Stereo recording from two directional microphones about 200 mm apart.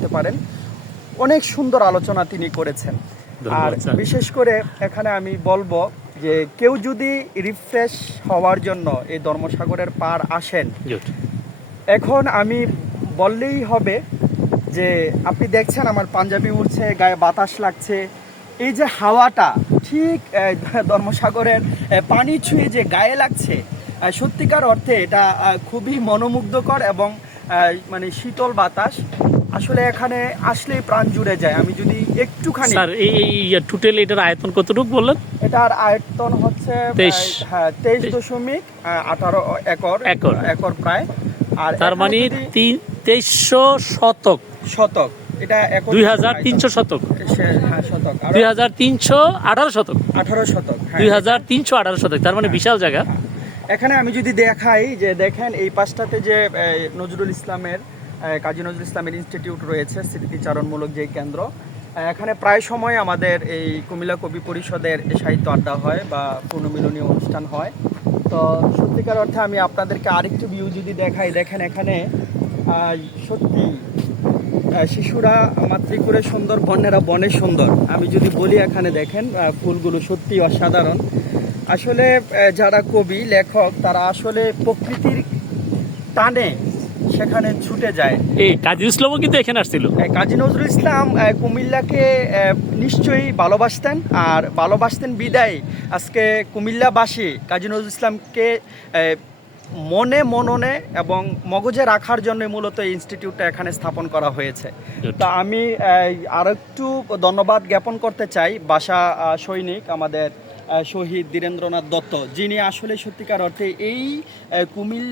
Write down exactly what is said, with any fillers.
দেখতে পারেন অনেক সুন্দর আলোচনা তিনি করেছেন। আর বিশেষ করে এখানে আমি বলবো যে কেউ যদি রিফ্রেশ হওয়ার জন্য এই ধর্মসাগরের পাড় আসেন, এখন আমি বললেই হবে যে আপনি দেখছেন আমার পাঞ্জাবি উঠছে, গায়ে বাতাস লাগছে, এই যে হাওয়াটা ঠিক ধর্মসাগরের পানি ছুঁয়ে যে গায়ে লাগছে, সত্যিকার অর্থে এটা খুবই মনোমুগ্ধকর এবং মানে শীতল বাতাস আসলে এখানে আসলেই প্রাণ জুড়ে যায়। আমি যদি একটুখানি স্যার এই টোটাল এটার আয়তন কতটুকু বললেন? এটার আয়তন হচ্ছে হ্যাঁ তেইশ দশমিক আঠারো একর একর একর প্রায়। আর তার মানে তেইশশো শতক শতক এটা দুই হাজার তিনশো শতক হ্যাঁ শতক দুই হাজার তিনশো আঠারো শতক আঠারো শতক দুই হাজার তিনশো আঠারো শতক তার মানে বিশাল জায়গা। এখানে আমি যদি দেখাই যে দেখেন এই পাশটাতে যে নজরুল ইসলামের কাজী নজরুল ইসলামের ইনস্টিটিউট রয়েছে, স্মৃতিচারণমূলক যে কেন্দ্র, এখানে প্রায় সময় আমাদের এই কুমিল্লা কবি পরিষদের সাহিত্য আড্ডা হয় বা পুনর্মিলনী অনুষ্ঠান হয়। তো সত্যিকার অর্থে আমি আপনাদেরকে আরেকটু ভিউ যদি দেখাই, দেখেন এখানে সত্যি শিশুরা মাতৃকুরে সুন্দর, বন্যেরা বনে সুন্দর। আমি যদি বলি এখানে দেখেন ফুলগুলো সত্যি অসাধারণ। আসলে যারা কবি লেখক তারা আসলে প্রকৃতির টানে সেখানে ছুটে যায়। এই কাজী ইসলামও কিন্তু এখানে আসছিল। কাজী নজরুল ইসলাম কুমিল্লাকে নিশ্চয়ই ভালোবাসতেন, আর ভালোবাসতেন বিদায় আজকে কুমিল্লাবাসী কাজী নজরুল ইসলামকে মনে মননে এবং মগজে রাখার জন্য মূলত এই ইনস্টিটিউটটা এখানে স্থাপন করা হয়েছে। তো আমি আর একটু ধন্যবাদ জ্ঞাপন করতে চাই ভাষা সৈনিক আমাদের শহীদ ধীরেন্দ্রনাথ দত্ত, যিনি আসলে সত্যিকার অর্থে এই কুমিল্লা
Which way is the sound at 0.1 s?
15° left (ahead or behind).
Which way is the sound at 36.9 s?
Centre (ahead or behind).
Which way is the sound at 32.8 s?
10° right (ahead or behind).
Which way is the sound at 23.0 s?
35° left (ahead or behind).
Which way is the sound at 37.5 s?
15° left (ahead or behind).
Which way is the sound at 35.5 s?
15° left (ahead or behind).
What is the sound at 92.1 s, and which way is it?
Speech, 5° left (ahead or behind).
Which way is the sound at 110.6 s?
30° left (ahead or behind).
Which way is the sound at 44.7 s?
35° right (ahead or behind).